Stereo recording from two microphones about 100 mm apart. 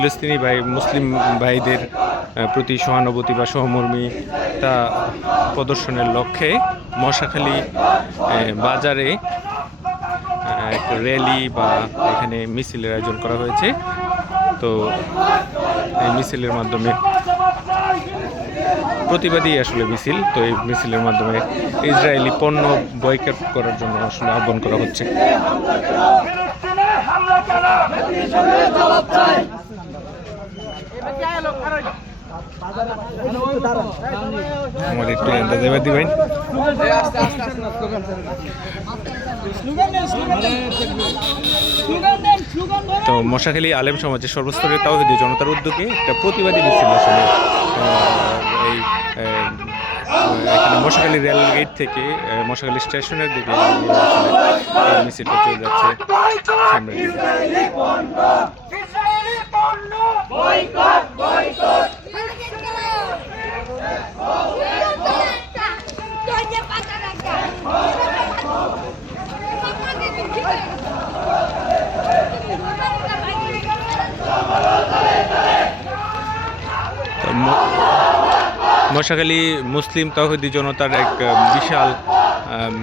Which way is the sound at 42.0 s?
35° right (ahead or behind).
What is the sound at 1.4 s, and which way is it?
Speech, 55° left (ahead or behind).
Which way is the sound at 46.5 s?
20° right (ahead or behind).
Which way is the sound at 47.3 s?
35° right (ahead or behind).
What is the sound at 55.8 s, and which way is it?
Speech, 30° right (ahead or behind).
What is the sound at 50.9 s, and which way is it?
Speech, 35° left (ahead or behind).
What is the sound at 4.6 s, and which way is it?
Speech, 25° left (ahead or behind).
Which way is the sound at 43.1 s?
20° left (ahead or behind).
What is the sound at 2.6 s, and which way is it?
Speech, 30° left (ahead or behind).